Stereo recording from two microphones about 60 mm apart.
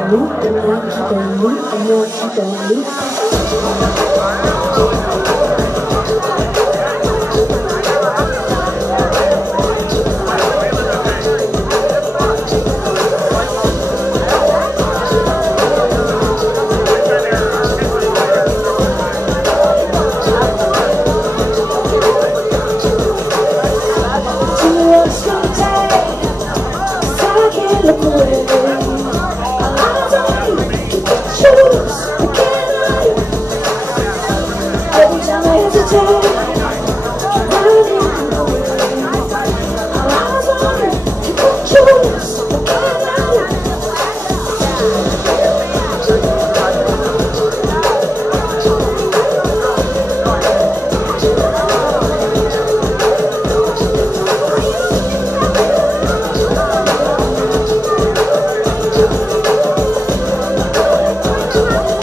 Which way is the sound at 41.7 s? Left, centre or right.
Centre.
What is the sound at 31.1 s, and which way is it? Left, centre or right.
Music, centre.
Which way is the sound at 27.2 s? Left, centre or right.
Centre.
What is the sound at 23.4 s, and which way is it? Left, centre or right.
Music, centre.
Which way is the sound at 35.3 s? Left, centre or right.
Right.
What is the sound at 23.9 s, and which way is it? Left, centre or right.
Music, left.